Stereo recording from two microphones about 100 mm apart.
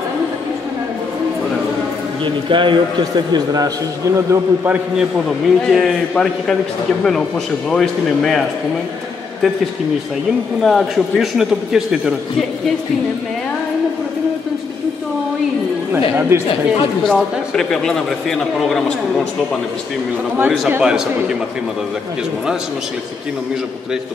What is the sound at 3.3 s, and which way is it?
A man's voice, 35° right (ahead or behind).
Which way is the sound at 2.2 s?
55° right (ahead or behind).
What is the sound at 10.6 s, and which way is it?
A man's voice, centre (ahead or behind).